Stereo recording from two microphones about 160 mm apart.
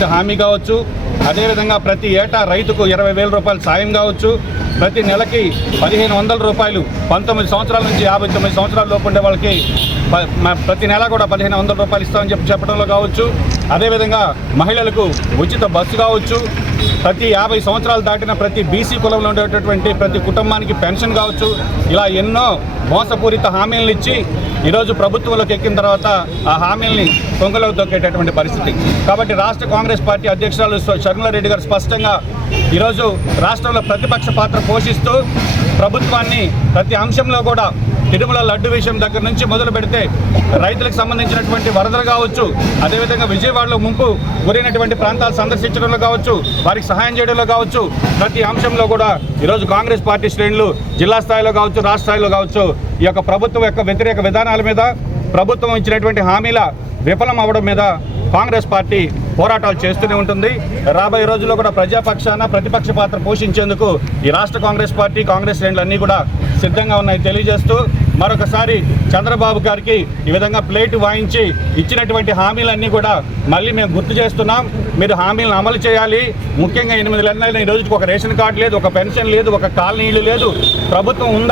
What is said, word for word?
హామీ కావచ్చు, అదేవిధంగా ప్రతి ఏటా రైతుకు ఇరవై వేల రూపాయలు సాయం కావచ్చు, ప్రతి నెలకి పదిహేను వందల రూపాయలు పంతొమ్మిది సంవత్సరాల నుంచి యాభై తొమ్మిది సంవత్సరాల లోపు ఉండే వాళ్ళకి ప్రతి నెల కూడా పదిహేను వందల రూపాయలు ఇస్తామని చెప్పి చెప్పడంలో కావచ్చు, అదేవిధంగా మహిళలకు ఉచిత బస్సు కావచ్చు, ప్రతి యాభై సంవత్సరాలు దాటిన ప్రతి బీసీ కులంలో ఉండేటటువంటి ప్రతి కుటుంబానికి పెన్షన్ కావచ్చు, ఇలా ఎన్నో మోసపూరిత హామీలను ఇచ్చి ఈరోజు ప్రభుత్వంలోకి ఎక్కిన తర్వాత ఆ హామీల్ని కొంగలోకి తొక్కేటటువంటి పరిస్థితి. కాబట్టి రాష్ట్ర కాంగ్రెస్ పార్టీ అధ్యక్షురాలు షర్మిలారెడ్డి గారు స్పష్టంగా ఈరోజు రాష్ట్రంలో ప్రతిపక్ష పాత్ర పోషిస్తూ ప్రభుత్వాన్ని ప్రతి అంశంలో కూడా తిరుమల లడ్డు విషయం దగ్గర నుంచి మొదలు పెడితే రైతులకు సంబంధించినటువంటి వరదలు కావచ్చు, అదేవిధంగా విజయవాడలో ముంపు గురైనటువంటి ప్రాంతాలు సందర్శించడంలో కావచ్చు, వారికి సహాయం చేయడంలో కావచ్చు, ప్రతి అంశంలో కూడా ఈరోజు కాంగ్రెస్ పార్టీ శ్రేణులు జిల్లా స్థాయిలో కావచ్చు, రాష్ట్ర స్థాయిలో కావచ్చు ఈ యొక్క ప్రభుత్వం యొక్క వ్యతిరేక విధానాల మీద, ప్రభుత్వం ఇచ్చినటువంటి హామీల విఫలం అవ్వడం మీద కాంగ్రెస్ పార్టీ పోరాటాలు చేస్తూనే ఉంటుంది. రాబోయే రోజుల్లో కూడా ప్రజాపక్షాన ప్రతిపక్ష పాత్ర పోషించేందుకు ఈ రాష్ట్ర కాంగ్రెస్ పార్టీ కాంగ్రెస్ శ్రేణులు అన్నీ కూడా సిద్ధంగా ఉన్నాయి తెలియజేస్తూ మరొకసారి చంద్రబాబు గారికి ఈ విధంగా ప్లేటు వాయించి ఇచ్చినటువంటి హామీలన్నీ కూడా మళ్ళీ మేము గుర్తు చేస్తున్నాం. మీరు హామీలను అమలు చేయాలి. ముఖ్యంగా ఎనిమిది నెలలైన ఈ రోజుకి ఒక రేషన్ కార్డు లేదు, ఒక పెన్షన్ లేదు, ఒక కాలనీలు లేదు. ప్రభుత్వం ఉందా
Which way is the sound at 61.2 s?
30° left (ahead or behind).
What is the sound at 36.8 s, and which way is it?
Speech, 40° left (ahead or behind).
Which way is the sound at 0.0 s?
30° left (ahead or behind).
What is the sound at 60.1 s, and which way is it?
Speech, 25° left (ahead or behind).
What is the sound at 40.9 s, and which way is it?
A man's voice, 35° left (ahead or behind).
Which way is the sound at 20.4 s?
35° left (ahead or behind).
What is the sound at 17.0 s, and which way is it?
Speech, 35° left (ahead or behind).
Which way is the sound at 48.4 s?
5° left (ahead or behind).